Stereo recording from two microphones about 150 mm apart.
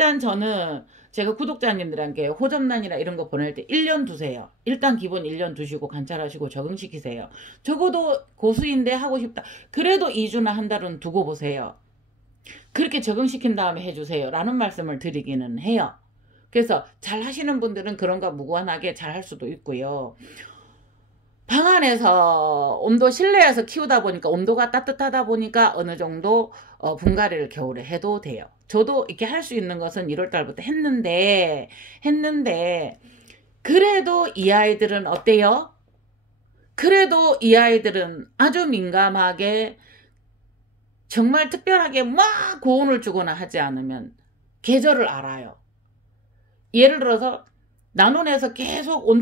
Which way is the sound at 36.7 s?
75° right (ahead or behind).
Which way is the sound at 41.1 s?
75° right (ahead or behind).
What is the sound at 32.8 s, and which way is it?
Speech, 60° right (ahead or behind).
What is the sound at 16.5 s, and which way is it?
A woman's voice, 60° right (ahead or behind).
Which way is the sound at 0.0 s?
50° right (ahead or behind).